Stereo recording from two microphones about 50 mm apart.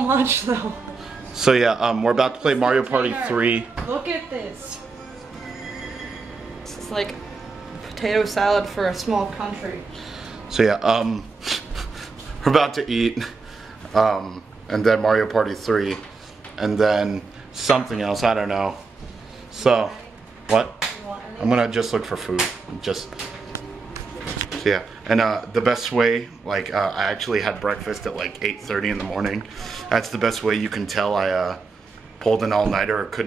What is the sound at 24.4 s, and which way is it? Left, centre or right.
Speech, centre.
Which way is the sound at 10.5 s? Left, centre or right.
Centre.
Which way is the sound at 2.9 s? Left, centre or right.
Right.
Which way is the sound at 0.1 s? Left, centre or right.
Right.